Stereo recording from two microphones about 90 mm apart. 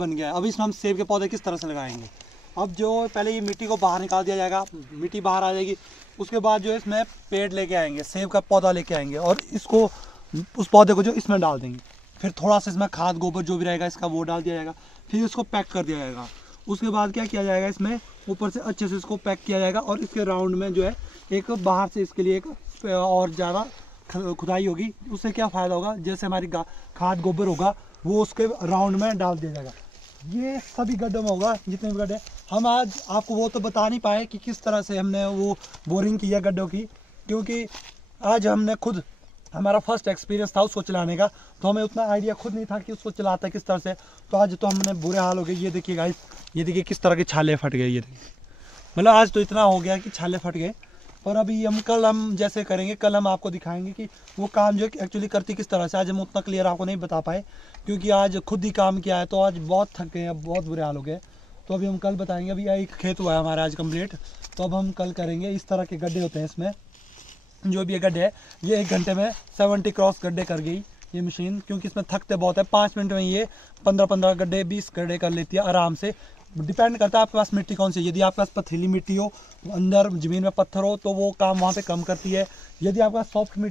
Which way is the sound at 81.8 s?
30° right (ahead or behind).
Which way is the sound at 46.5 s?
25° right (ahead or behind).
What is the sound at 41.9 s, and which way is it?
Speech, 5° right (ahead or behind).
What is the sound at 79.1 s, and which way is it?
Speech, 45° left (ahead or behind).